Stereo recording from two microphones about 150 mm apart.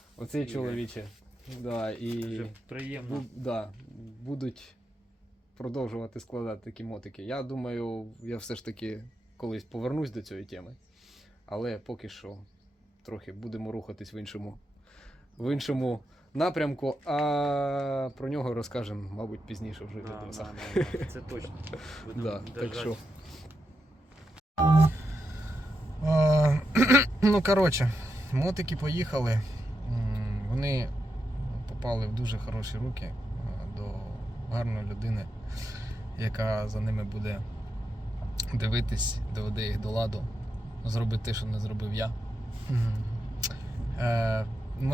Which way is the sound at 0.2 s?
5° left (ahead or behind).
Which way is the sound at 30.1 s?
25° right (ahead or behind).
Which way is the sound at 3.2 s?
5° left (ahead or behind).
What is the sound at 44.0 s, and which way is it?
Speech, 20° right (ahead or behind).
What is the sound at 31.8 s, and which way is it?
Speech, 25° right (ahead or behind).